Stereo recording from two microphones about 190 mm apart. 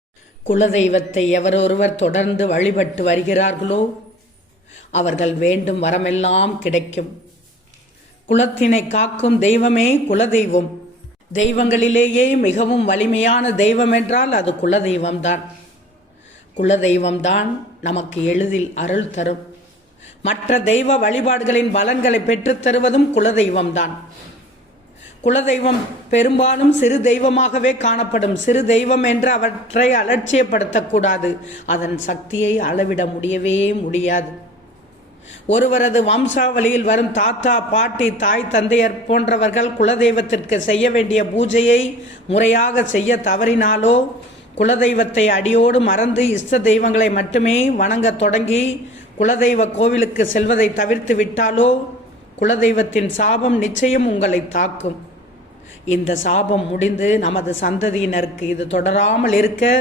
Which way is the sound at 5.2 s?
35° left (ahead or behind).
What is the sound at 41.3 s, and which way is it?
Speech, 75° left (ahead or behind).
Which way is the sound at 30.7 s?
40° left (ahead or behind).